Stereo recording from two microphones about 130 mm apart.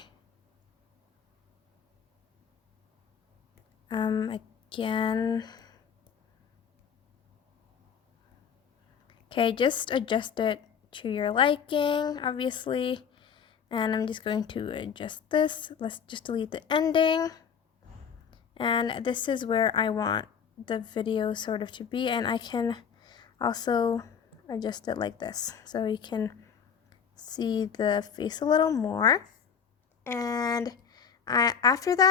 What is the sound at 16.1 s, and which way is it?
A woman's voice, 40° left (ahead or behind).